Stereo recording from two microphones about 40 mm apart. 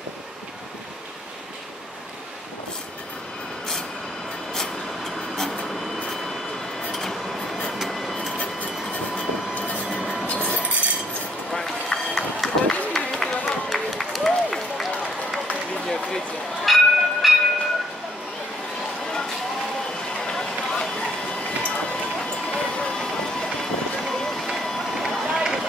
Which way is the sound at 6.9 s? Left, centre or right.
Centre.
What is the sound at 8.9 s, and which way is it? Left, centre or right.
Train, left.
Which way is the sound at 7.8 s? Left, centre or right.
Centre.